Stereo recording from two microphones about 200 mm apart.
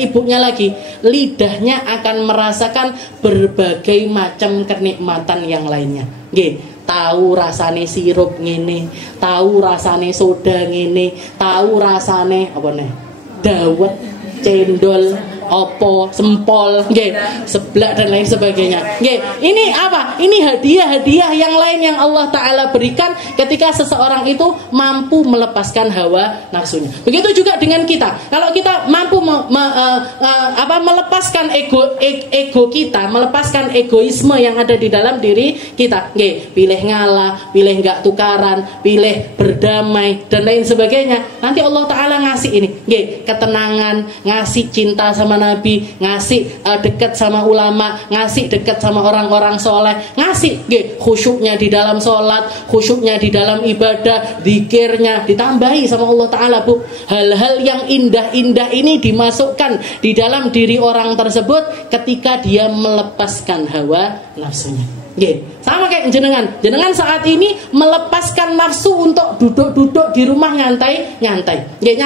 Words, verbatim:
ibunya lagi, lidahnya akan merasakan berbagai macam kenikmatan yang lainnya. Nggih. Tahu rasane sirup ngene, tahu rasane soda ngene, tahu rasane apa nih? Dawet, cendol, opo, sempol, nggih, seblak dan lain sebagainya. Nggih, ini apa? Ini hadiah-hadiah yang lain yang Allah Ta'ala berikan ketika seseorang itu mampu melepaskan hawa nafsunya. Begitu juga dengan kita. Kalau kita mampu me, me, uh, uh, apa, melepaskan ego, e, ego kita, melepaskan egoisme yang ada di dalam diri kita, nggih, pilih ngalah, pilih nggak tukaran, pilih berdamai dan lain sebagainya. Nanti Allah Ta'ala ngasih ini, nggih, ketenangan, ngasih cinta sama Nabi, ngasih uh, dekat sama ulama, ngasih dekat sama orang-orang soleh, ngasih nggih, khusyuknya di dalam sholat, khusyuknya di dalam ibadah, zikirnya ditambahi sama Allah Ta'ala, Bu. Hal-hal yang indah-indah ini dimasukkan di dalam diri orang tersebut ketika dia melepaskan hawa nafsunya. Nggih, sama kayak jenengan. Jenengan saat ini melepaskan nafsu untuk duduk-duduk di rumah nyantai-nyantai. Nggih.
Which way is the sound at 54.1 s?
30° right (ahead or behind).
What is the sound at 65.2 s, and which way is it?
Speech, 35° right (ahead or behind).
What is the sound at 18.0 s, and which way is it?
A woman's voice, 35° right (ahead or behind).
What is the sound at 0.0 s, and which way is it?
A woman's voice, 35° right (ahead or behind).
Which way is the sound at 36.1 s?
35° right (ahead or behind).